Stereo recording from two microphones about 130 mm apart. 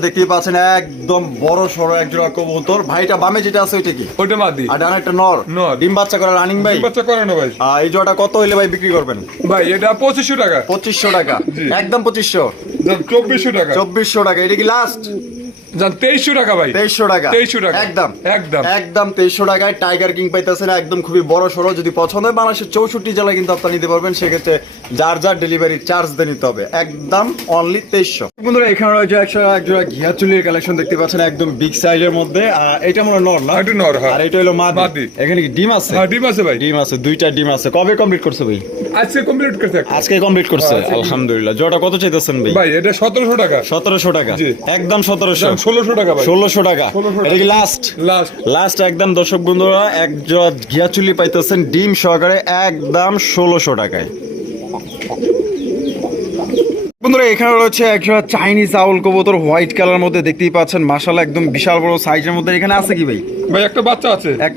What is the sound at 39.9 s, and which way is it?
Speech, 50° left (ahead or behind).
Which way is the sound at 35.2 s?
65° left (ahead or behind).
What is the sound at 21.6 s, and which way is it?
A man's voice, 20° left (ahead or behind).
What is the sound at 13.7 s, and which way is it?
Speech, 20° left (ahead or behind).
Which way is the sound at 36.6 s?
45° left (ahead or behind).